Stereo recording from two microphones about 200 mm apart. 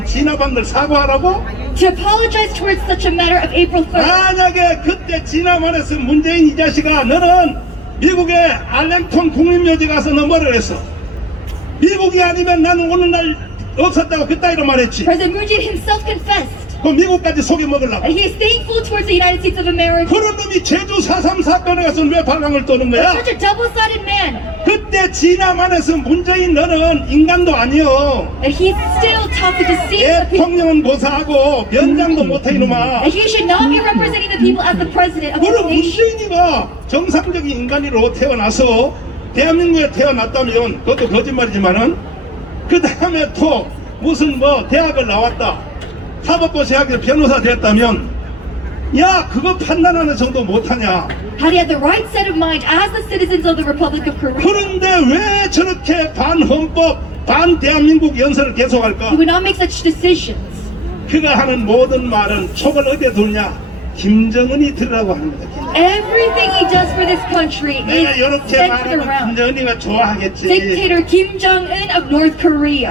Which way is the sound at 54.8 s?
35° left (ahead or behind).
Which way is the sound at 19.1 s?
35° left (ahead or behind).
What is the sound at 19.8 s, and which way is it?
A man's voice, 35° left (ahead or behind).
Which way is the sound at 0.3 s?
35° left (ahead or behind).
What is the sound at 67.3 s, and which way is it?
Speech, 30° left (ahead or behind).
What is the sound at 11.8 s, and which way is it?
A woman's voice, 35° left (ahead or behind).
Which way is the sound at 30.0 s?
30° left (ahead or behind).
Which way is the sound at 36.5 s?
35° left (ahead or behind).